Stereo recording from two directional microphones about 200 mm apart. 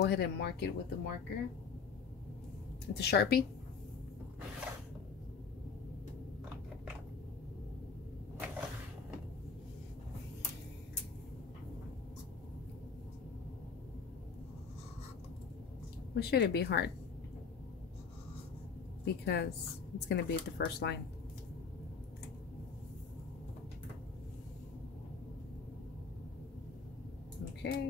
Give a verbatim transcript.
Go ahead and mark it with the marker. It's a Sharpie. Well, should it be hard? Because it's going to be at the first line. Okay.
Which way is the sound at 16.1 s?
55° left (ahead or behind).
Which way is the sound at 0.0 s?
55° left (ahead or behind).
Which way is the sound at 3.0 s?
55° left (ahead or behind).